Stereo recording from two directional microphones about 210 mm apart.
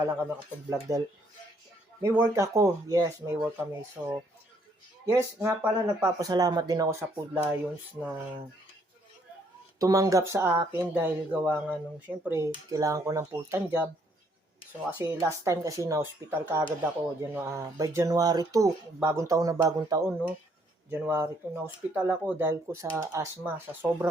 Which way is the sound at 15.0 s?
10° right (ahead or behind).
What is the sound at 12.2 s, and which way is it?
Speech, 10° right (ahead or behind).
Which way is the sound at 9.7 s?
15° right (ahead or behind).